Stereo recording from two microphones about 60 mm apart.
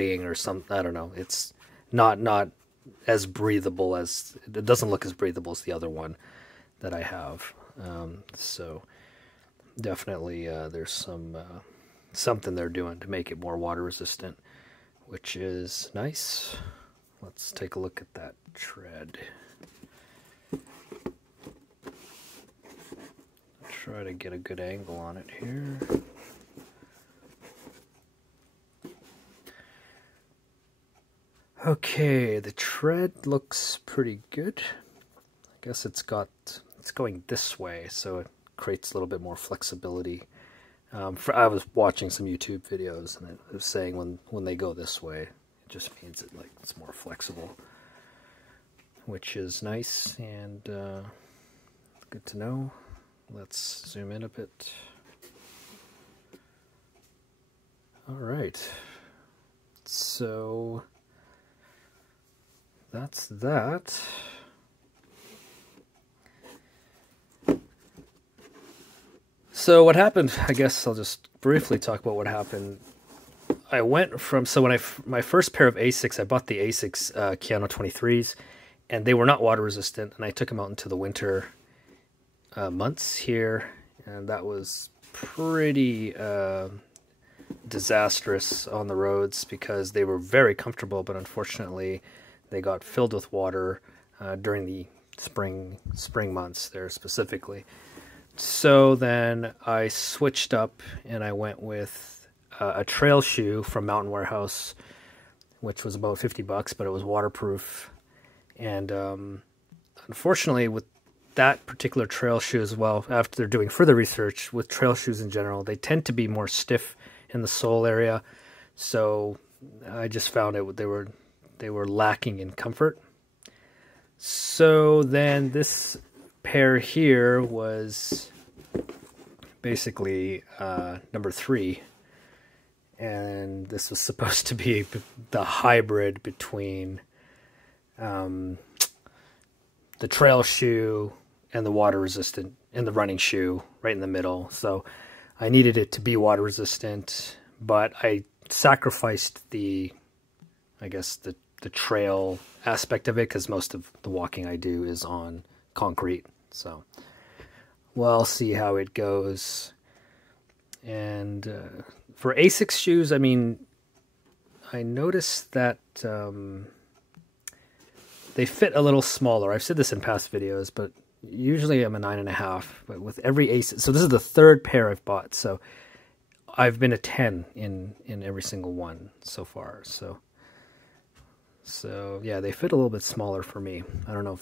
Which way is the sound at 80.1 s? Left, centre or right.
Left.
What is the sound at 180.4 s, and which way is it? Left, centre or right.
Sniff, left.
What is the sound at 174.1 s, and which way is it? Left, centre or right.
Speech, left.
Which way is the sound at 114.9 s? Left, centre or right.
Right.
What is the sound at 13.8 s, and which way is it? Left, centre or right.
Speech, left.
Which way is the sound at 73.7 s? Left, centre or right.
Centre.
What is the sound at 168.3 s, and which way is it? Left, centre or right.
Speech, centre.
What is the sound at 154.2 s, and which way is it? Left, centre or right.
Speech, left.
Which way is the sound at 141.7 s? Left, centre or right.
Right.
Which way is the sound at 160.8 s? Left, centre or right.
Centre.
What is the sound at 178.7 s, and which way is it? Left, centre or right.
Speech, left.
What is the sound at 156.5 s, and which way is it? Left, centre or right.
Speech, right.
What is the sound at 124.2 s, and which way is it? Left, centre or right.
Speech, centre.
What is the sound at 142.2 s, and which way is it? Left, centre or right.
Speech, centre.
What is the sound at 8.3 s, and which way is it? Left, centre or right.
Speech, left.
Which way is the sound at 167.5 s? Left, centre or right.
Left.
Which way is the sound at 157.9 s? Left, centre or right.
Left.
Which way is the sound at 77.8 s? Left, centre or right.
Left.